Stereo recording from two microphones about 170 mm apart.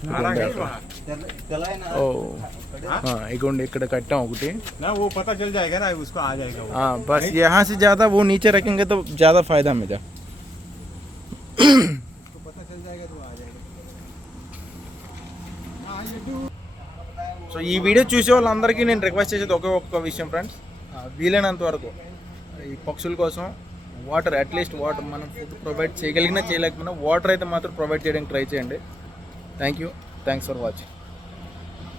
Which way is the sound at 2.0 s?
5° right (ahead or behind).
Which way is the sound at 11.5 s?
25° right (ahead or behind).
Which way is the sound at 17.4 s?
5° right (ahead or behind).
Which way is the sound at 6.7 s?
5° right (ahead or behind).